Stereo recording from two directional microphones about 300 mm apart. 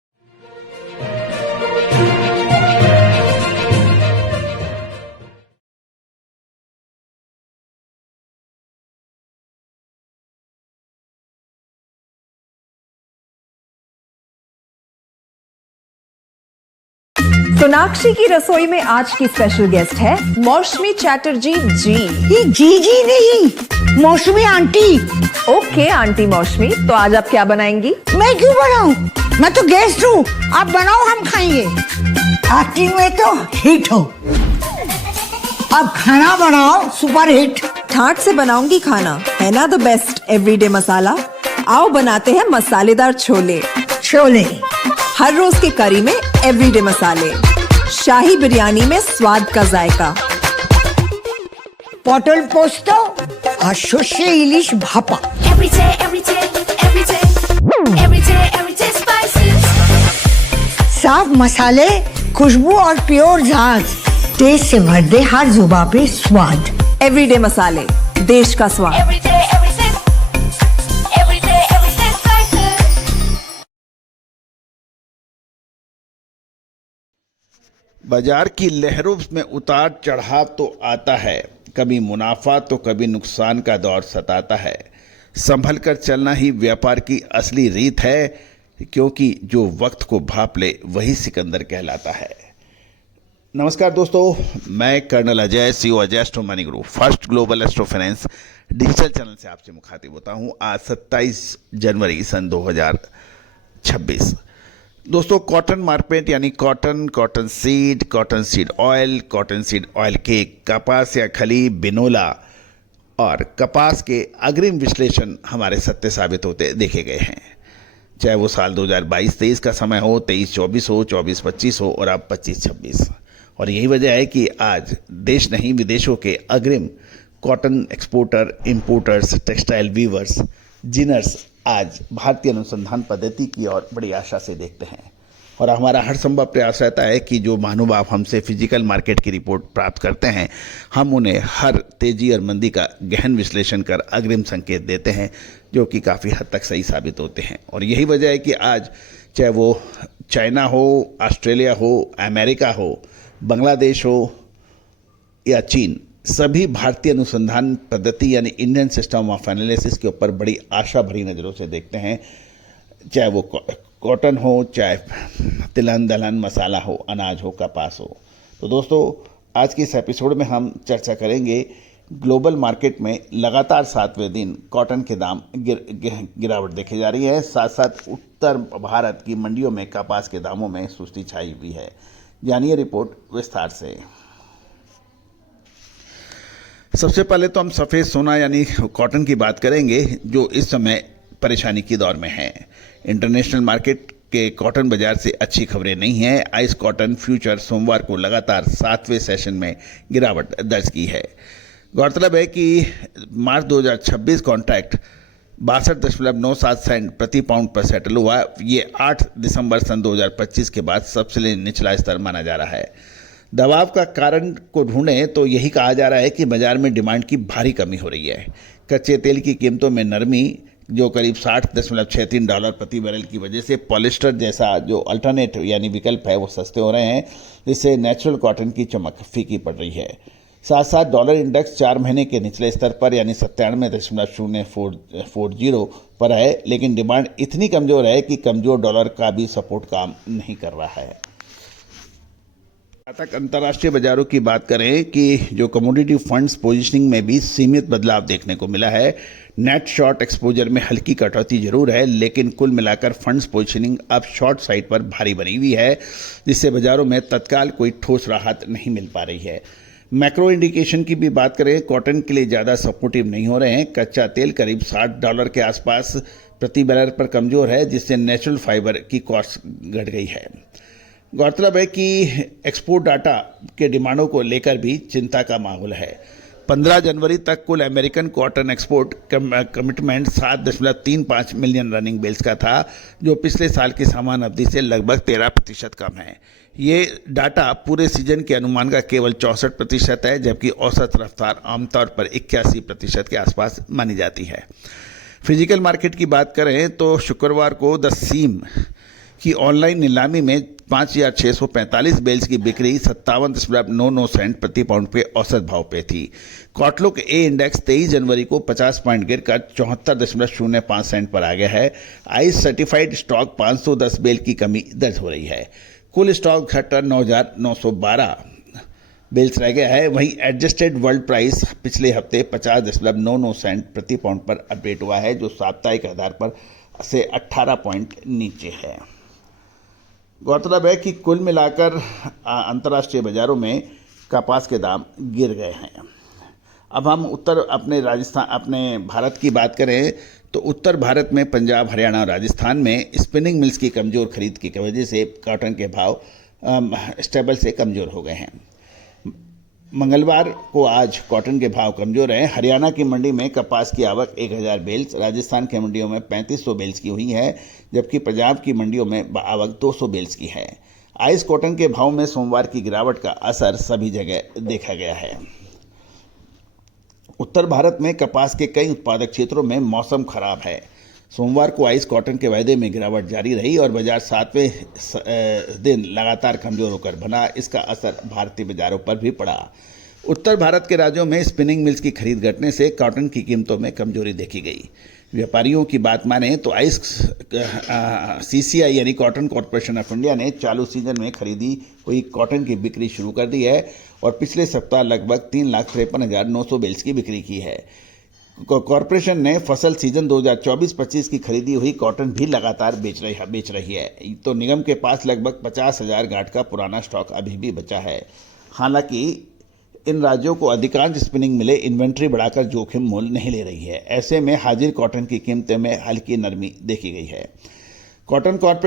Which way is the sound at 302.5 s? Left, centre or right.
Right.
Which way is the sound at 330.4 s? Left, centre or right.
Right.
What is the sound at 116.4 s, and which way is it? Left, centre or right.
Speech, right.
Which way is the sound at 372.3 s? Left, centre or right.
Right.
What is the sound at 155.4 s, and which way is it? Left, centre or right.
A man's voice, right.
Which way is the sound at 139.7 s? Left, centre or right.
Right.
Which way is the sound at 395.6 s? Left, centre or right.
Right.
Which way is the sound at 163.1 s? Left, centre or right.
Right.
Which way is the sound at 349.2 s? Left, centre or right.
Right.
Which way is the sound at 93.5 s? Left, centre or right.
Right.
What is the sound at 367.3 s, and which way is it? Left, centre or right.
Speech, right.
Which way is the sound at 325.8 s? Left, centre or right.
Right.